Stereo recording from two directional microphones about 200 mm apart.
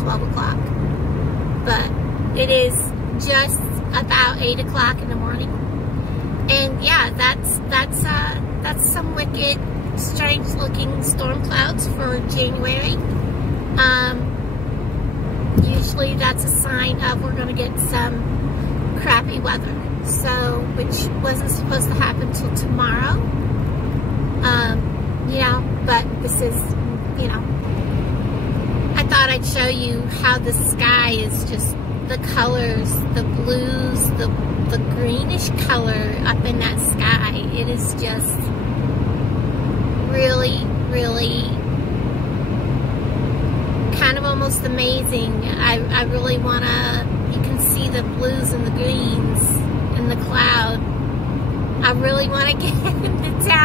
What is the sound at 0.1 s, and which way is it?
Speech, 15° left (ahead or behind).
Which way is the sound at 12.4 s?
15° left (ahead or behind).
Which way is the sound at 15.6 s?
15° left (ahead or behind).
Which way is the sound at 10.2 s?
15° left (ahead or behind).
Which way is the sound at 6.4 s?
15° left (ahead or behind).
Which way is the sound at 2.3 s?
10° left (ahead or behind).